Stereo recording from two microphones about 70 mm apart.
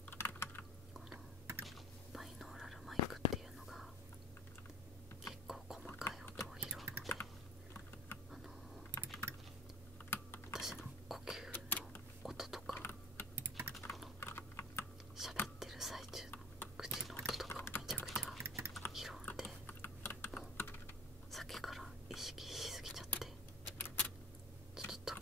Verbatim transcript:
このバイノーラルマイクっていうのが結構細かい音を拾うので、あの私の呼吸の音とか、この喋ってる最中の口の音とかをめちゃくちゃ拾うんで、もうさっきから意識しすぎちゃってちょっと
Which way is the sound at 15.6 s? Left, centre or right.
Centre.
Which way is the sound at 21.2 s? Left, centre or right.
Centre.